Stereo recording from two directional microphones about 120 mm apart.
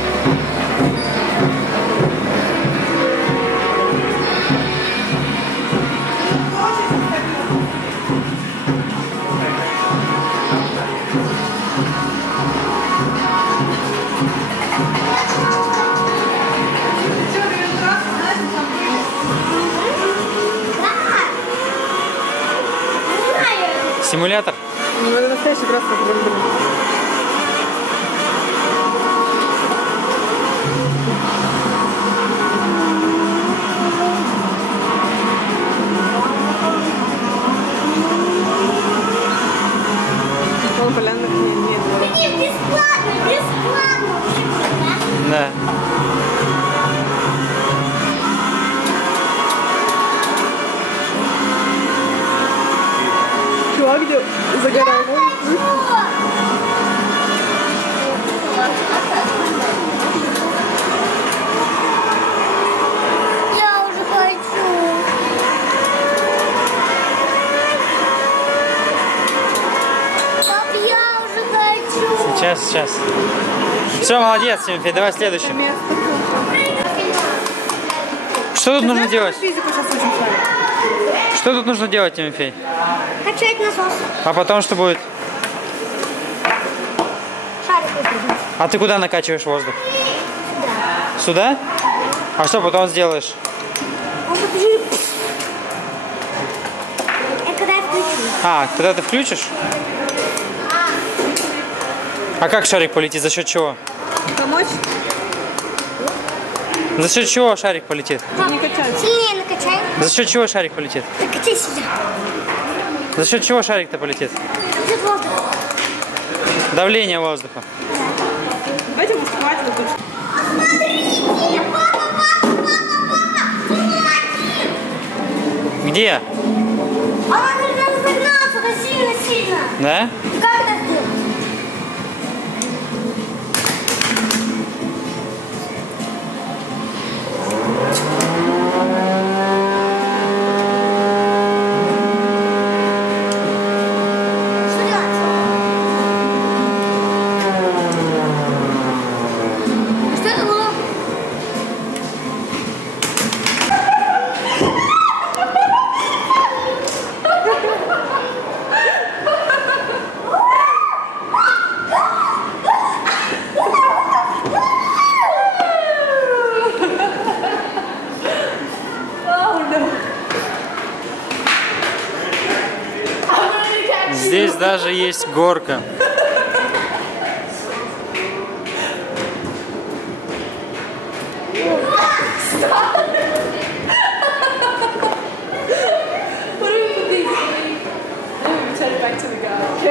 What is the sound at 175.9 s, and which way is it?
Chuckle, 25° right (ahead or behind).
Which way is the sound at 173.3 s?
30° right (ahead or behind).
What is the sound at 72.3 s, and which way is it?
Speech, 10° right (ahead or behind).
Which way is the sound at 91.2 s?
10° right (ahead or behind).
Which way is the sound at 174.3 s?
Centre (ahead or behind).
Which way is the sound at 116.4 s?
10° right (ahead or behind).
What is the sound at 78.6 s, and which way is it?
Speech, 5° right (ahead or behind).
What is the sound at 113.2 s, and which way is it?
Speech, 15° right (ahead or behind).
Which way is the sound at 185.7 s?
20° right (ahead or behind).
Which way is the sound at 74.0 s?
Centre (ahead or behind).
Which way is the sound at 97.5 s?
20° right (ahead or behind).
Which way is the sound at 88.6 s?
10° right (ahead or behind).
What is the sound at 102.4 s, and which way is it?
Speech, centre (ahead or behind).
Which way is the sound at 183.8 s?
20° right (ahead or behind).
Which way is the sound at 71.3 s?
25° right (ahead or behind).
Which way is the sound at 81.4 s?
10° right (ahead or behind).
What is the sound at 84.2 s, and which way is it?
Speech, 15° right (ahead or behind).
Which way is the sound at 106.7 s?
Centre (ahead or behind).